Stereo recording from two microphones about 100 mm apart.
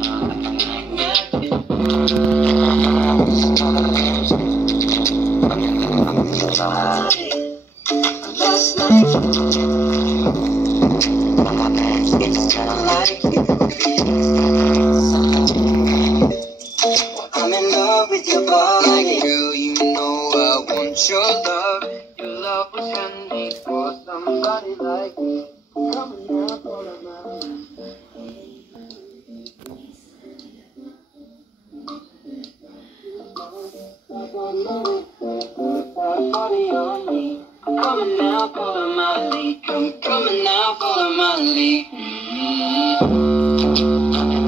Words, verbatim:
Come, come now, follow my lead.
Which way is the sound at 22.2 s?
25° left (ahead or behind).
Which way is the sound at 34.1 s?
55° left (ahead or behind).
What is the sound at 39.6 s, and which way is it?
Music, 25° left (ahead or behind).